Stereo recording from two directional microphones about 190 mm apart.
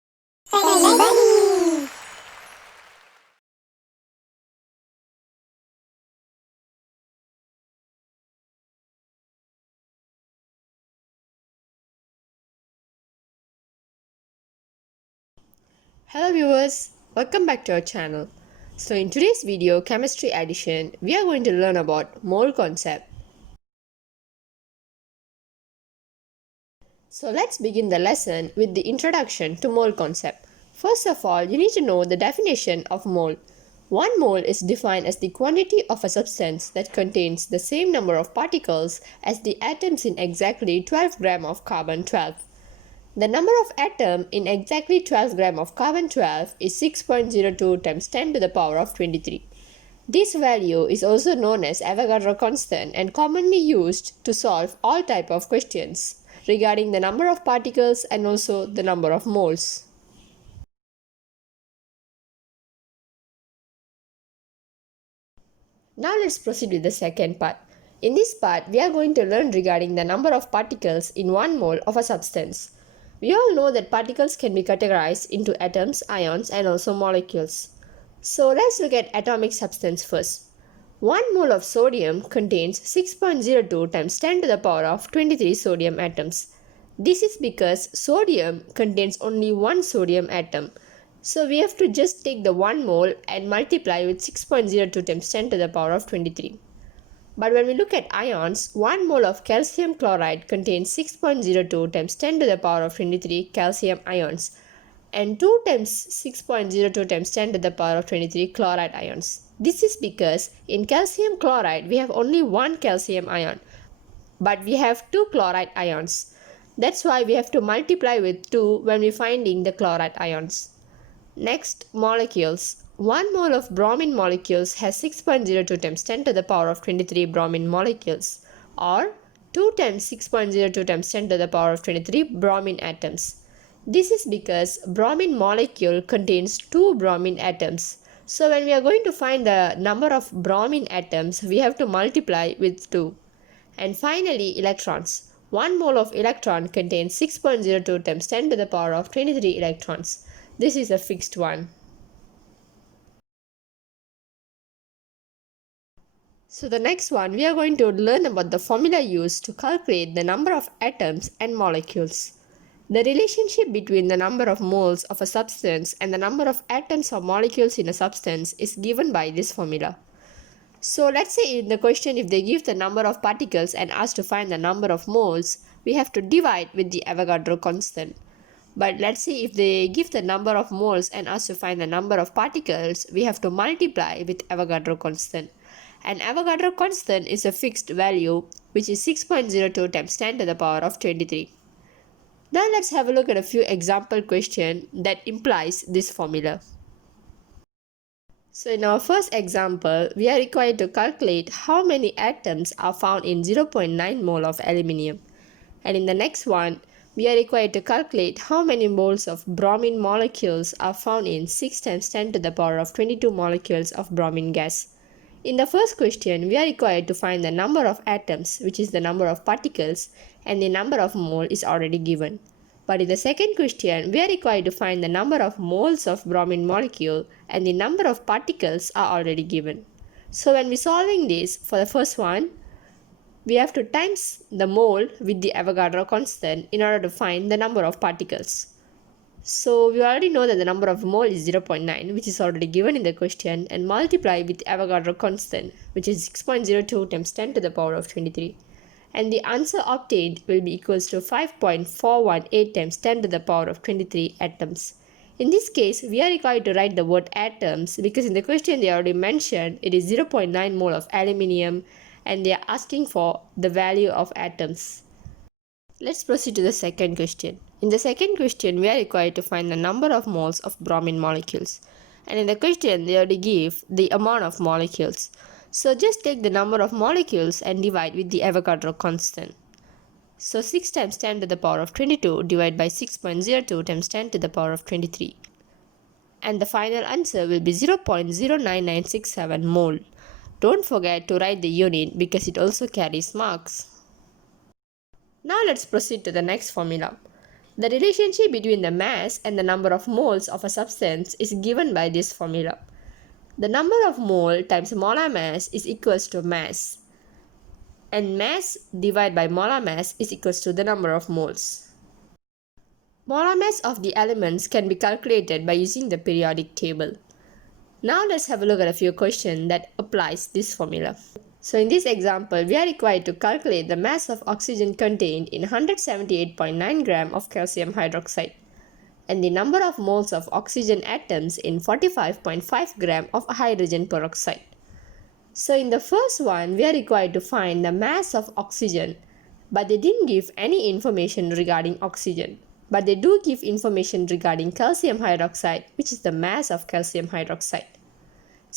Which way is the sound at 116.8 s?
45° right (ahead or behind).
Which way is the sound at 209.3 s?
45° right (ahead or behind).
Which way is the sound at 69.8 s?
40° right (ahead or behind).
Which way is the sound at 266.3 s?
45° right (ahead or behind).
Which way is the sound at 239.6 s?
40° right (ahead or behind).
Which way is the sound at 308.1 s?
50° right (ahead or behind).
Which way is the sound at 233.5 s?
35° right (ahead or behind).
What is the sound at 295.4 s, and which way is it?
A woman's voice, 45° right (ahead or behind).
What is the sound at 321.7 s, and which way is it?
A woman's voice, 35° right (ahead or behind).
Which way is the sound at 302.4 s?
50° right (ahead or behind).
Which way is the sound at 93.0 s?
45° right (ahead or behind).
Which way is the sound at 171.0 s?
35° right (ahead or behind).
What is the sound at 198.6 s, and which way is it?
Speech, 40° right (ahead or behind).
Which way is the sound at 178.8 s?
40° right (ahead or behind).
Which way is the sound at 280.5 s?
45° right (ahead or behind).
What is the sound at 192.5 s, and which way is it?
Speech, 35° right (ahead or behind).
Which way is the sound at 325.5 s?
35° right (ahead or behind).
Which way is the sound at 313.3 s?
45° right (ahead or behind).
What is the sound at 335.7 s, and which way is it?
Speech, 35° right (ahead or behind).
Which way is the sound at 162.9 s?
40° right (ahead or behind).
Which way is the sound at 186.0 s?
45° right (ahead or behind).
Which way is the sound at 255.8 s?
45° right (ahead or behind).